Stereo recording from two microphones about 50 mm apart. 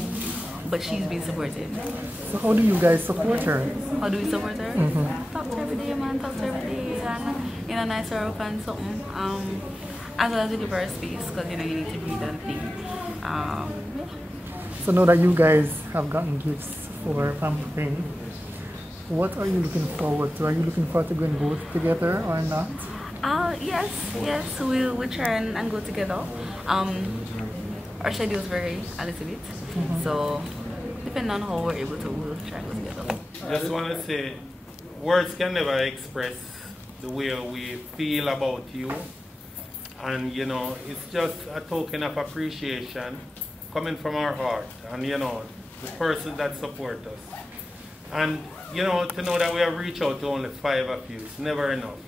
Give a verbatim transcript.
but she's been supportive. So how do you guys support her? How do we support her? Mm-hmm. Talk to her every day, man. Talk to her every day, and you know, nice her up and something. Um, as well as we give her a space, because you know you need to breathe and think. Um, so now that you guys have gotten gifts for pampering, what are you looking forward to? Are you looking forward to going both together or not? Uh, yes, yes, we'll, we'll try and, and go together. Um, our schedules vary a little bit, mm-hmm. so depending on how we're able to, we'll try and go together. I just want to say, words can never express the way we feel about you. And, you know, it's just a token of appreciation coming from our heart and, you know, the person that support us. And, you know, to know that we have reached out to only five of you, it's never enough.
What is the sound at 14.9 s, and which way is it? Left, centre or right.
Speech, right.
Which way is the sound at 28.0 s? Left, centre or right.
Centre.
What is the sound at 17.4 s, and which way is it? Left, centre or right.
Speech, right.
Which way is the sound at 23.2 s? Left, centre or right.
Centre.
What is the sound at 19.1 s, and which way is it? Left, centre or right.
Speech, right.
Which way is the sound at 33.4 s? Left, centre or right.
Centre.